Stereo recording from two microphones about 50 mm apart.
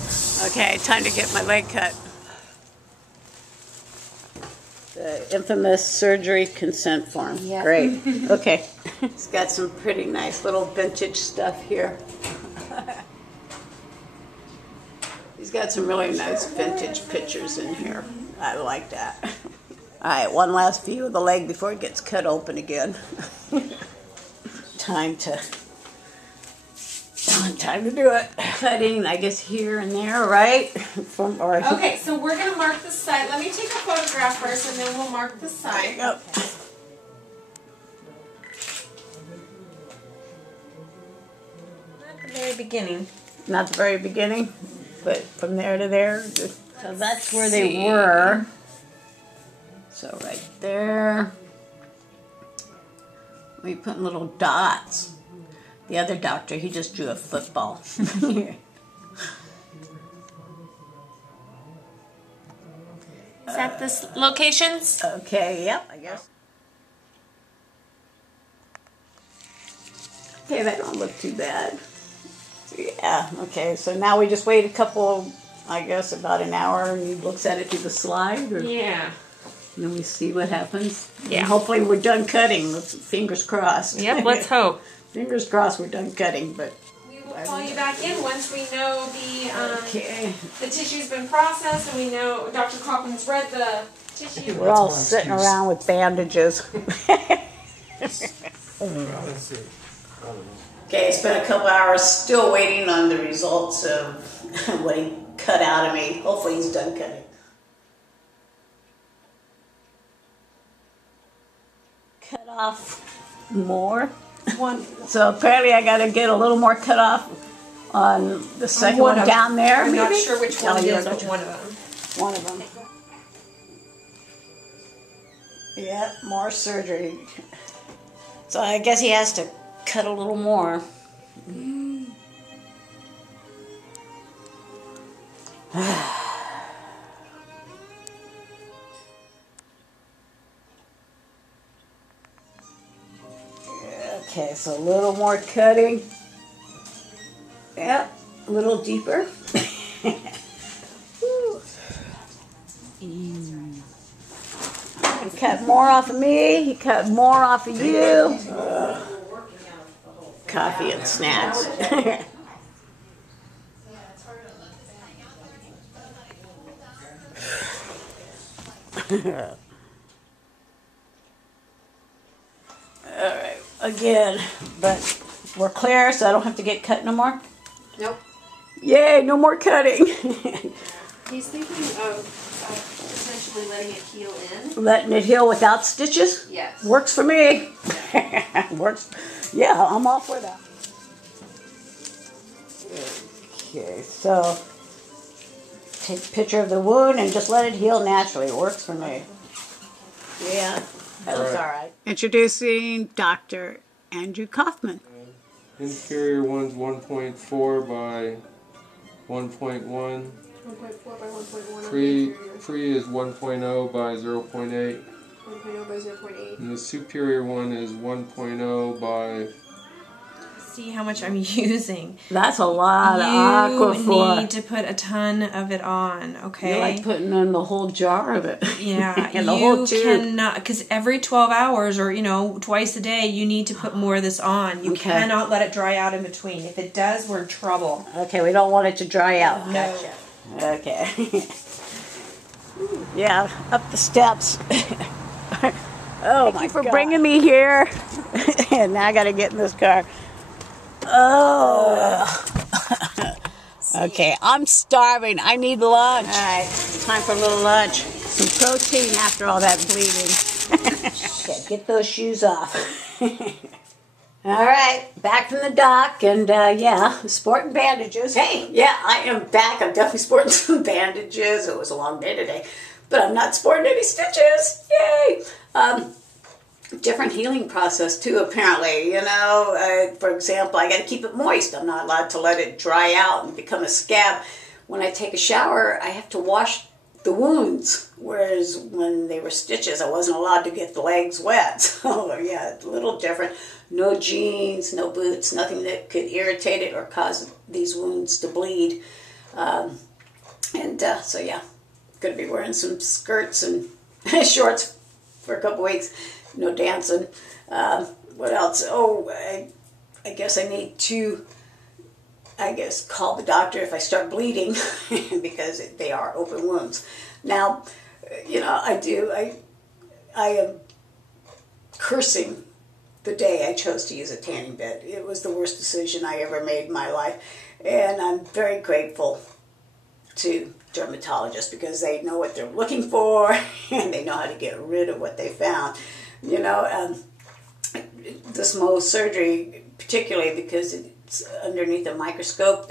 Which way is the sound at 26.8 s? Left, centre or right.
Centre.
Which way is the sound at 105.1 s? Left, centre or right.
Centre.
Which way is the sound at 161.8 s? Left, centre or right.
Right.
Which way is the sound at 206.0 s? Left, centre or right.
Centre.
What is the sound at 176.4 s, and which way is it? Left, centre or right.
Speech, centre.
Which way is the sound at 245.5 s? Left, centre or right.
Centre.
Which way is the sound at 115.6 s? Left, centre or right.
Centre.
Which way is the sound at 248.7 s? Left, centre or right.
Centre.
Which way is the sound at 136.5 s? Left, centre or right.
Centre.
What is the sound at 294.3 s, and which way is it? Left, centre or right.
Speech, centre.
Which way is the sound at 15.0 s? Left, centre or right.
Centre.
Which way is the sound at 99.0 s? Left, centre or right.
Right.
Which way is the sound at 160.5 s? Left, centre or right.
Centre.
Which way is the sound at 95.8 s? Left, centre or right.
Centre.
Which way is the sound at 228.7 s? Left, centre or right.
Centre.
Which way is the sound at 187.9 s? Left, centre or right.
Centre.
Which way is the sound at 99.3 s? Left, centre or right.
Right.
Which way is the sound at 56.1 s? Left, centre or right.
Centre.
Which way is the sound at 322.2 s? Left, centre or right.
Centre.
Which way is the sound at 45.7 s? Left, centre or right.
Centre.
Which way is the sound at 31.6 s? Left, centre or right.
Right.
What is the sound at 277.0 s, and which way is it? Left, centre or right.
Speech, centre.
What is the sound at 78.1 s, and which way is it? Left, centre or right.
Speech, centre.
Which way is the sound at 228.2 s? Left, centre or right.
Centre.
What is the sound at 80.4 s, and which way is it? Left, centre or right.
Speech, centre.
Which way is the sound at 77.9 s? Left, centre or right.
Right.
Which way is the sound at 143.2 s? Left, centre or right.
Centre.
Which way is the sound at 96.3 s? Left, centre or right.
Right.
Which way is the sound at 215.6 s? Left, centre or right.
Centre.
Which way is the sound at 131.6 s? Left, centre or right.
Centre.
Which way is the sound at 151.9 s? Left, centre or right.
Centre.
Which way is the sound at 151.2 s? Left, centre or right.
Centre.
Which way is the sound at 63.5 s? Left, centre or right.
Centre.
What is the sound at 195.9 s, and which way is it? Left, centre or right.
Speech, centre.